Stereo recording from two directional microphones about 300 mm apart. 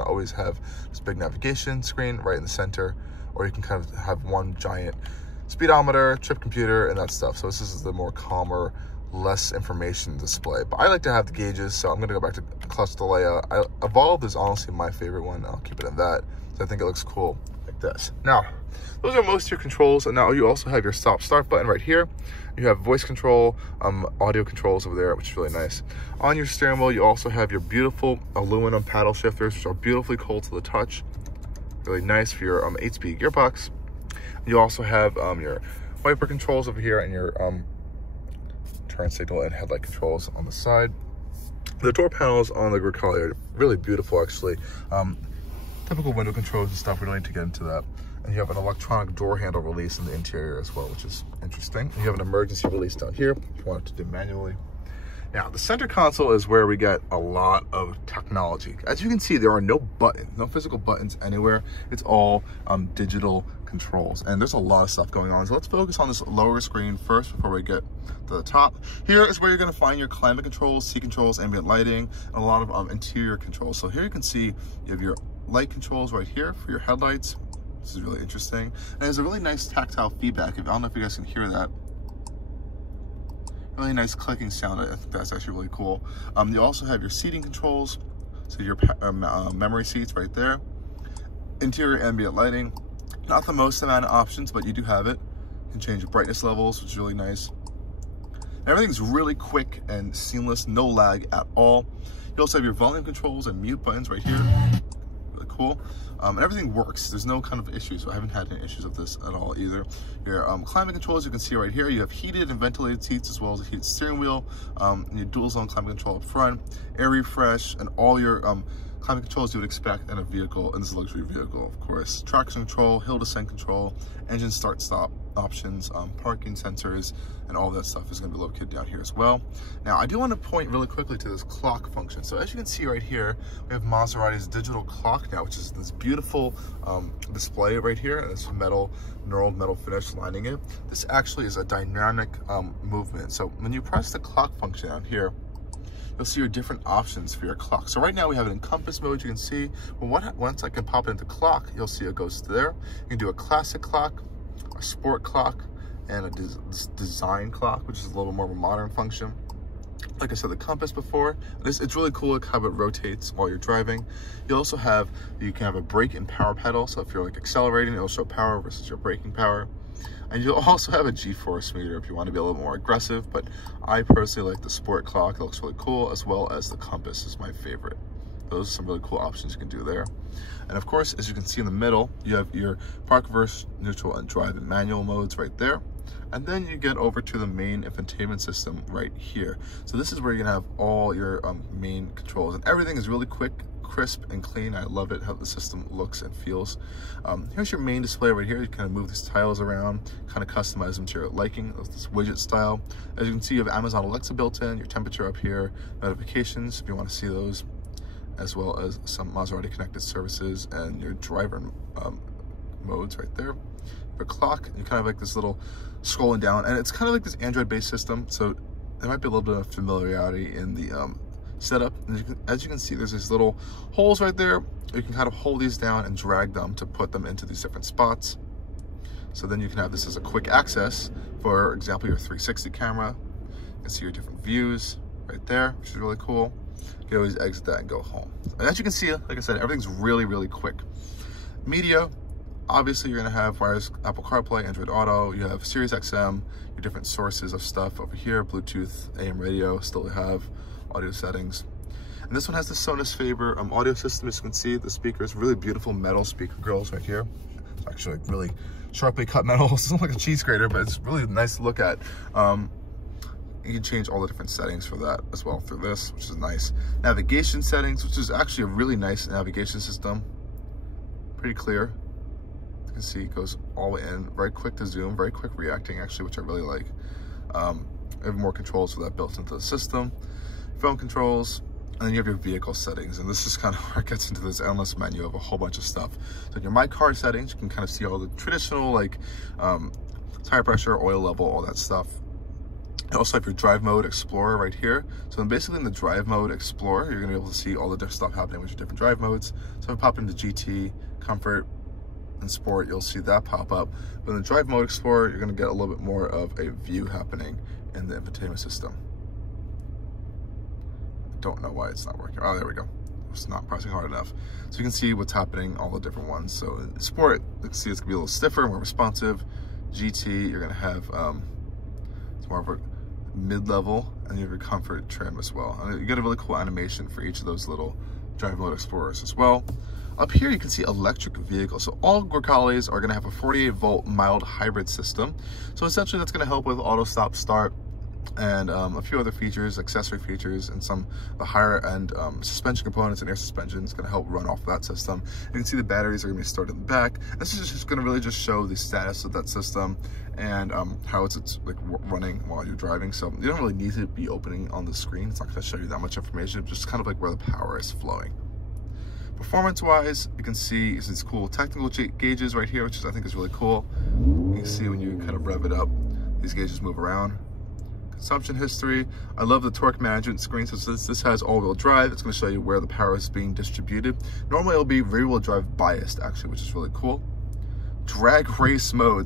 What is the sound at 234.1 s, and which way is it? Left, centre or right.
Speech, centre.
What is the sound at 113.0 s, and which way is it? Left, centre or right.
Speech, left.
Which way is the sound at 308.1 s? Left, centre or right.
Centre.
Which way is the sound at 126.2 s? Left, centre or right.
Centre.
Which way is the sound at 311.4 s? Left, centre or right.
Centre.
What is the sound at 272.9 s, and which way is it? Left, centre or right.
Speech, centre.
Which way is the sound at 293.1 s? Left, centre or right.
Centre.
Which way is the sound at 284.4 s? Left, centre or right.
Centre.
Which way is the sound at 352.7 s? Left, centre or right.
Centre.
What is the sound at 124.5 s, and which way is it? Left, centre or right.
Speech, left.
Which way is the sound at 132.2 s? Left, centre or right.
Centre.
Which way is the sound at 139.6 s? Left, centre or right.
Centre.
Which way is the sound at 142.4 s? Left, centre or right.
Centre.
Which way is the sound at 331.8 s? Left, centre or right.
Centre.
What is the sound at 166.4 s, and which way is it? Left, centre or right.
Speech, centre.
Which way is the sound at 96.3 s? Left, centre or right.
Centre.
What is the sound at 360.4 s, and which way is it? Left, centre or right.
Speech, centre.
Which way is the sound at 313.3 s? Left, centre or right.
Centre.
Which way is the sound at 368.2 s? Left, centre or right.
Centre.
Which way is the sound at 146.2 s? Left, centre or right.
Centre.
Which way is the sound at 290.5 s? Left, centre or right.
Centre.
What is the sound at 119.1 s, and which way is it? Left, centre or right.
Speech, centre.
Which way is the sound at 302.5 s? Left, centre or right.
Centre.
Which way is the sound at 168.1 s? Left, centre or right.
Centre.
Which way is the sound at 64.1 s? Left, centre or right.
Centre.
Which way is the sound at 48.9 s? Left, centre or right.
Centre.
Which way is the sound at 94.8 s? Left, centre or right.
Centre.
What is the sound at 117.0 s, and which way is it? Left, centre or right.
Speech, centre.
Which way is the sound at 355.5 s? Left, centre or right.
Centre.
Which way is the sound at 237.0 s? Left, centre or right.
Centre.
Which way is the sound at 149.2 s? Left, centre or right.
Centre.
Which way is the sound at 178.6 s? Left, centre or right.
Centre.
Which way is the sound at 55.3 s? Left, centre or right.
Centre.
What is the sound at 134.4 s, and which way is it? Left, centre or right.
Speech, centre.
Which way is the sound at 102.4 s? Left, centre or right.
Centre.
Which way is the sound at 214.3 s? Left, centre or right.
Centre.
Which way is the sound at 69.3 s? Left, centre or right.
Left.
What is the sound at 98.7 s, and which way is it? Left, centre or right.
Speech, centre.